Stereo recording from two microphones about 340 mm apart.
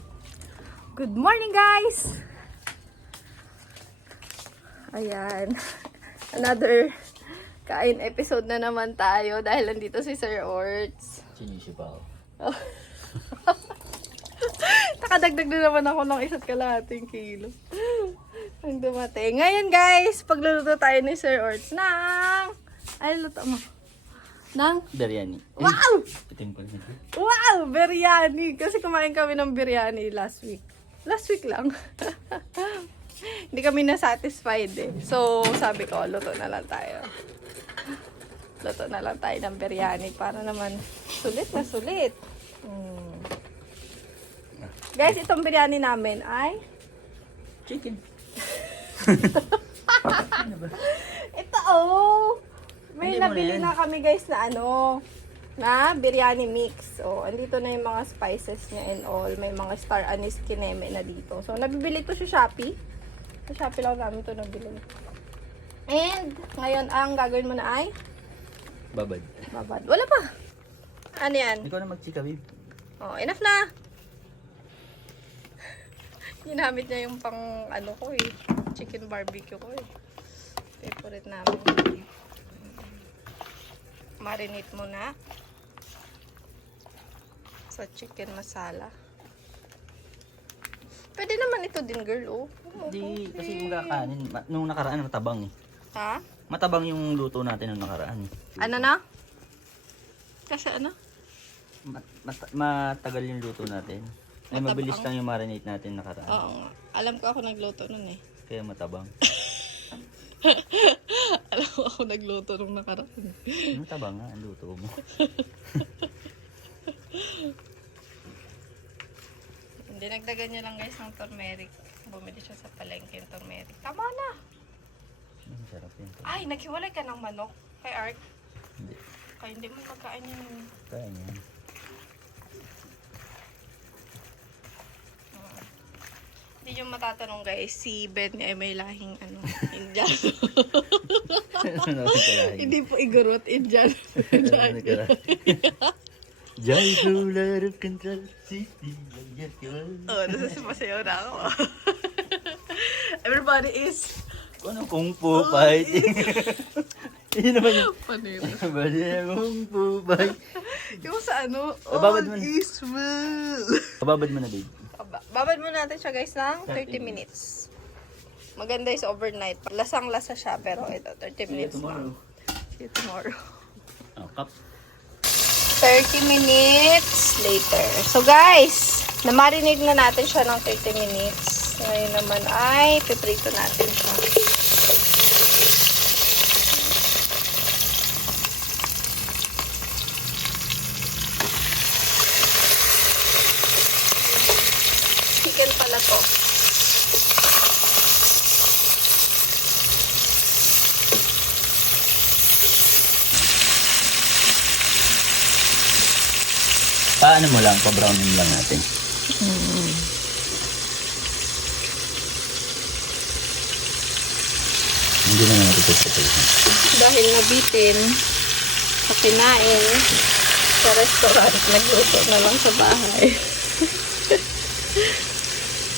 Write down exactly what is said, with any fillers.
Good morning, guys! Ayan. Another kain episode na naman tayo dahil nandito si Sir Orts. Sinisipaw. Oh. Nakadagdag na naman ako ng isa't kalahating kilo. Ang dumating. Ngayon, guys, pagluluto tayo ni Sir Orts ng... Ay, luto mo. Nang? Biryani. Wow! Wow! Biryani! Kasi kumain kami ng biryani last week. Last week lang. Hindi kami na-satisfied eh. So, sabi ko, luto na lang tayo. Luto na lang tayo ng biryani para naman sulit na sulit. Hmm. Guys, itong biryani namin ay... Chicken. Ito, oh! May nabili na kami guys na ano, na biryani mix. So, andito na yung mga spices niya and all. May mga star anise kineme na dito. So, nabibili to sa Shopee. Sa Shopee lang namin to nabili. And, ngayon, ang gagawin mo na ay? Babad. Babad. Wala pa. Ano yan? Ikaw na mag-chika, babe. Oh, enough na. Ginamit niya yung pang, ano ko eh, chicken barbecue ko eh. Favorite namin. Marinate mo na sa chicken masala. Pwede naman ito din, girl, oh. Hindi, kasi yung kakanin, nung nakaraan matabang eh. Ha? Matabang yung luto natin nung nakaraan. Ano na? Kasi ano? Mat mat matagal yung luto natin. Ay, matabang. Mabilis lang yung marinate natin nakaraan. Oo nga. Alam ko ako nagluto nun eh. Kaya matabang. Alam ko ako nagluto nung nakaraan. Matabang nga ang luto mo. Dinagdagan niya lang guys ng turmeric. Bumili siya sa palengke ng turmeric. Tama na! Ang sarap yun. Ay, naghiwalay ka ng manok kay Art? Hindi. Kaya hindi mo pagkain yun. Kain yan. Hmm. Hindi yung matatanong guys, si Ben ay may lahing ano, Indian. Hindi po igurot, Indian. Jai ruler of control city. Oh, nasusumasayaw na ako. Everybody is ano kung fu fighting. Yun naman yung everybody kung fu fight. Yung sa ano, all is well. Babad mo na, babe. Babad mo natin siya guys ng thirty minutes. Maganda is overnight. Lasang-lasa siya pero ito thirty minutes lang. See you tomorrow. Oh, cup. thirty minutes later. So guys, na-marinate na natin siya ng thirty minutes. Ngayon naman ay piprito natin siya. Chicken pala to. Paano mo lang, pa-brownin lang natin. Mm. Hindi na natin ito. Dahil nabitin sa kinain sa restaurant, nagluto na lang sa bahay.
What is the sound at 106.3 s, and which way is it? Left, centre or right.
Speech, centre.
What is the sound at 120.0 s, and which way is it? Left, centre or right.
A woman's voice, centre.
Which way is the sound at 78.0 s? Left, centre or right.
Centre.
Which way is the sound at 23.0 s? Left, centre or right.
Centre.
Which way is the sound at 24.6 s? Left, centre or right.
Centre.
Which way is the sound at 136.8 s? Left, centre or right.
Centre.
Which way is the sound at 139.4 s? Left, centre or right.
Centre.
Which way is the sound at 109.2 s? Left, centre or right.
Centre.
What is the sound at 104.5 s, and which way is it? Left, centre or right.
Speech, centre.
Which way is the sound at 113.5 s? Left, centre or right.
Centre.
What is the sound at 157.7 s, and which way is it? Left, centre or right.
Speech, centre.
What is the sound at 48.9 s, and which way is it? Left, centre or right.
Speech, centre.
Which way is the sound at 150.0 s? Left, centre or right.
Centre.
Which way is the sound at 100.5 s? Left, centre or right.
Centre.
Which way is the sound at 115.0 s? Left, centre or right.
Centre.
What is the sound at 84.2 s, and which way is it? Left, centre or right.
Speech, centre.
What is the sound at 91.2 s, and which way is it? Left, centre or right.
Speech, centre.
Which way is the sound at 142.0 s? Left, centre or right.
Right.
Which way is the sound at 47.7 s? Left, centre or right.
Centre.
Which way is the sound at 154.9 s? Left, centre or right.
Centre.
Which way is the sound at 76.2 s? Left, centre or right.
Centre.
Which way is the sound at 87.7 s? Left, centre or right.
Centre.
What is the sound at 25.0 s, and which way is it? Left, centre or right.
Speech, centre.